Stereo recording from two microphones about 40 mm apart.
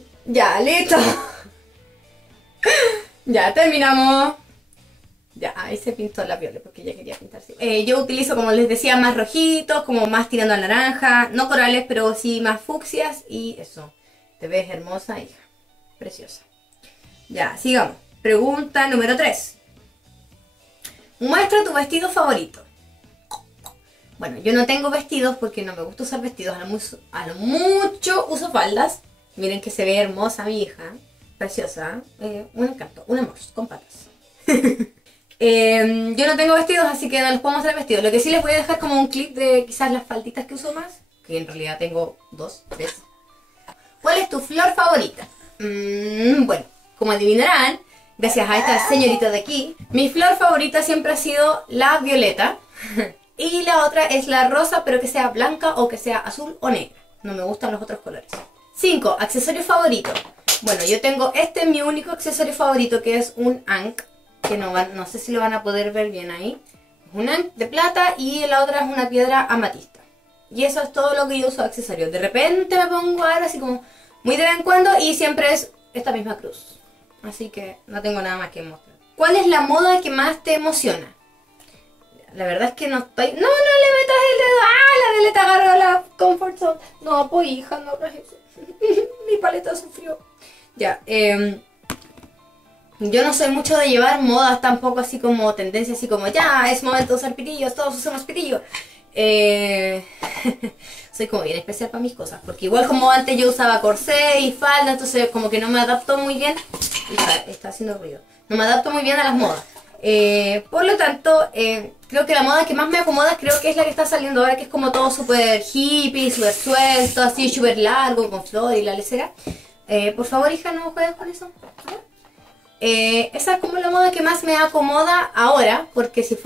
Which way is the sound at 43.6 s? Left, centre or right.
Centre.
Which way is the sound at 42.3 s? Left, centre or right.
Centre.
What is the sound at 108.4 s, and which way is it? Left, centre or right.
Speech, centre.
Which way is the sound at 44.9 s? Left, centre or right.
Centre.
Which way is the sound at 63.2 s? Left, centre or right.
Centre.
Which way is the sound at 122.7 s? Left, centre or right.
Centre.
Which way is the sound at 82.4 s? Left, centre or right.
Centre.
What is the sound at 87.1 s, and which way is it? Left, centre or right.
A woman's voice, right.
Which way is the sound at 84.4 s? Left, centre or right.
Centre.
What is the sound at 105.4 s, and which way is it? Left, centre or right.
Speech, centre.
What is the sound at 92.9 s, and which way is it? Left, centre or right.
A woman's voice, centre.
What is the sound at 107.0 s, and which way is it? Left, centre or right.
Dishes, centre.